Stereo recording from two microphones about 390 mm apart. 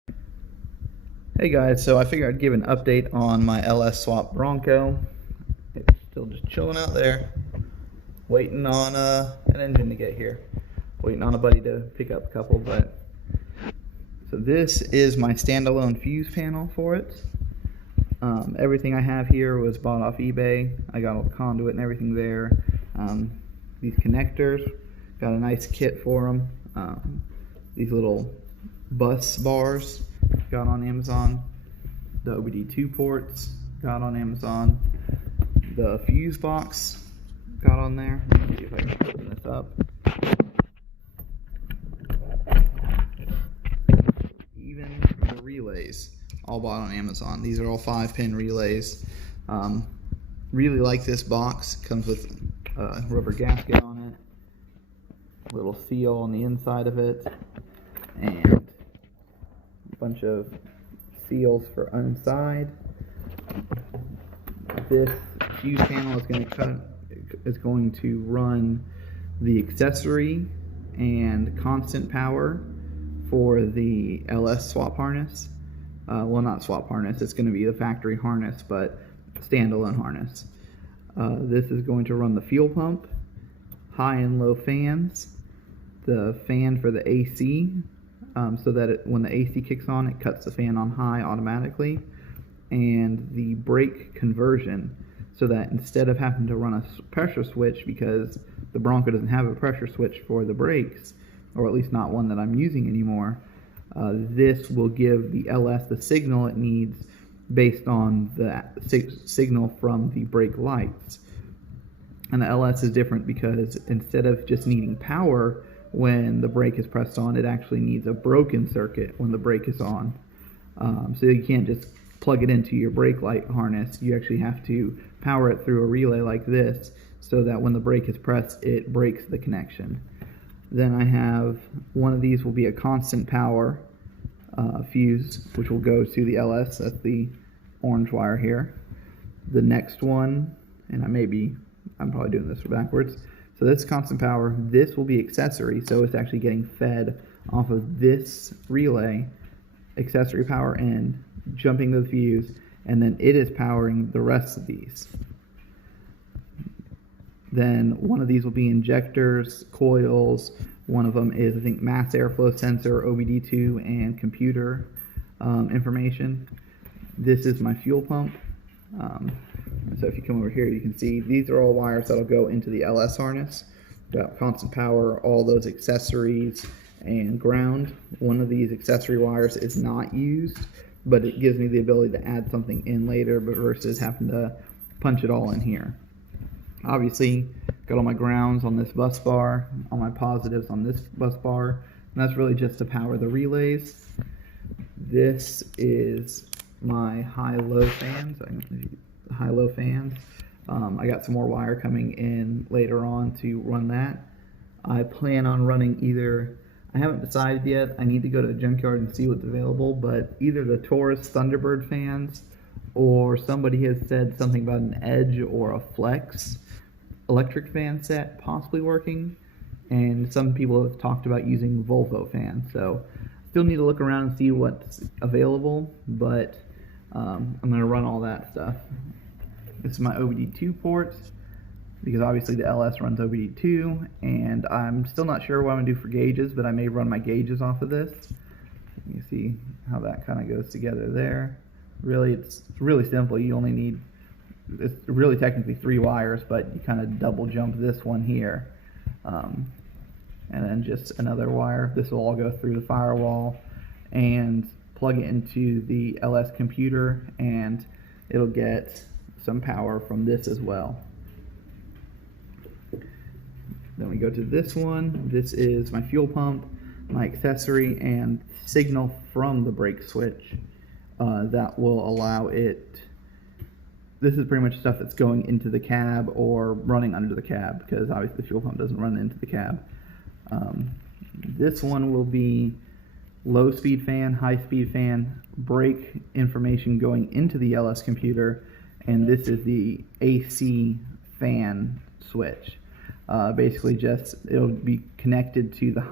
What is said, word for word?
Hey guys, so I figured I'd give an update on my L S swap Bronco. It's still just chilling out there, waiting on uh, an engine to get here. Waiting on a buddy to pick up a couple, but... So this is my standalone fuse panel for it. Um, everything I have here was bought off eBay. I got all the conduit and everything there. Um, these connectors, got a nice kit for them. Um, these little bus bars, got on Amazon. The O B D two ports, got on Amazon. The fuse box, got on there. Let me see if I can open this up. Even the relays, all bought on Amazon. These are all five pin relays. Um, really like this box. Comes with a rubber gasket on it, a little seal on the inside of it, and a bunch of seals for inside. This fuse panel is going to cut is going to run the accessory and constant power for the L S swap harness. Uh, well, not swap harness, it's going to be the factory harness, but standalone harness. Uh, this is going to run the fuel pump, high and low fans, the fan for the A C, um, so that it, when the A C kicks on, it cuts the fan on high automatically, and the brake conversion, so that instead of having to run a pressure switch, because the Bronco doesn't have a pressure switch for the brakes, or at least not one that I'm using anymore, uh, this will give the L S the signal it needs based on the sig signal from the brake lights. And the L S is different because instead of just needing power when the brake is pressed on, it actually needs a broken circuit when the brake is on. Um, so you can't just plug it into your brake light harness. You actually have to power it through a relay like this so that when the brake is pressed, it breaks the connection. Then I have one of these will be a constant power uh, fuse, which will go to the L S. That's the orange wire here. The next one, and I may be, I'm probably doing this backwards. So this is constant power. This will be accessory, so it's actually getting fed off of this relay, accessory power in, jumping to the fuse, and then it is powering the rest of these. Then one of these will be injectors, coils. One of them is, I think, mass airflow sensor, O B D two, and computer um, information. This is my fuel pump. Um, so if you come over here, you can see these are all wires that'll go into the L S harness. Got constant power, all those accessories, and ground. One of these accessory wires is not used, but it gives me the ability to add something in later, but versus having to punch it all in here. Obviously, got all my grounds on this bus bar, all my positives on this bus bar, and that's really just to power the relays. This is my high-low fans, high-low fans. Um, I got some more wire coming in later on to run that. I plan on running either, I haven't decided yet, I need to go to the junkyard and see what's available, but either the Taurus Thunderbird fans, or somebody has said something about an Edge or a Flex electric fan set possibly working, and some people have talked about using Volvo fans, so still need to look around and see what's available, but um, I'm going to run all that stuff. This is my O B D two port, because obviously the L S runs O B D two, and I'm still not sure what I'm going to do for gauges, but I may run my gauges off of this. You see how that kind of goes together there. Really, it's really simple. You only need, it's really technically three wires, but you kind of double jump this one here. Um, and then just another wire. This will all go through the firewall and plug it into the L S computer, and it'll get some power from this as well. Then we go to this one. This is my fuel pump, my accessory, and signal from the brake switch. Uh, that will allow it, this is pretty much stuff that's going into the cab or running under the cab, because obviously the fuel pump doesn't run into the cab. Um, this one will be low speed fan, high speed fan, brake information going into the L S computer, and this is the A C fan switch. Uh, basically just, it'll be connected to the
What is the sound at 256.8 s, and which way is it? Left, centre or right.
Speech, centre.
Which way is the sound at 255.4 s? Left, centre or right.
Right.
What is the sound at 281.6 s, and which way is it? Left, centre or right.
Speech, centre.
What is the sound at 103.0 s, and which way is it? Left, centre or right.
Speech, centre.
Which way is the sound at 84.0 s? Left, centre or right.
Centre.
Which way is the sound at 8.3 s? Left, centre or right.
Centre.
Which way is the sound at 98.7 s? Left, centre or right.
Centre.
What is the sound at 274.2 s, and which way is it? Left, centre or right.
Speech, centre.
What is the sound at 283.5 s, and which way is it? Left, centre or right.
Speech, centre.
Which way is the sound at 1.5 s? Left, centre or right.
Centre.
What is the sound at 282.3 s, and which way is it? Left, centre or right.
Speech, right.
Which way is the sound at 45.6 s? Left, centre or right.
Centre.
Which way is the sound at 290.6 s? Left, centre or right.
Right.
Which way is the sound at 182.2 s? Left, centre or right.
Centre.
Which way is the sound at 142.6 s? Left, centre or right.
Centre.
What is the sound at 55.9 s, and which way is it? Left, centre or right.
Speech, centre.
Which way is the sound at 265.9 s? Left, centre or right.
Centre.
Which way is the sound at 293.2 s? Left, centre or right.
Centre.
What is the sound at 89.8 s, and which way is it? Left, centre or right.
Speech, centre.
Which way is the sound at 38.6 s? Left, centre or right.
Centre.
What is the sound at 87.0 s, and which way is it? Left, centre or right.
Speech, right.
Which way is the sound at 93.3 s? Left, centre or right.
Right.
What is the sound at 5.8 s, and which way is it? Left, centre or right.
Speech, centre.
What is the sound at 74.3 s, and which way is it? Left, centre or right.
Speech, centre.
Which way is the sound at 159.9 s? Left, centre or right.
Centre.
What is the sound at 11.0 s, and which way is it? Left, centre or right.
Speech, centre.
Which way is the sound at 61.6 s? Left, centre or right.
Right.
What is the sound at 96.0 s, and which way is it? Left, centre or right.
Speech, centre.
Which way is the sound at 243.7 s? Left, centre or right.
Right.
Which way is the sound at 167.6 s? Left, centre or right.
Centre.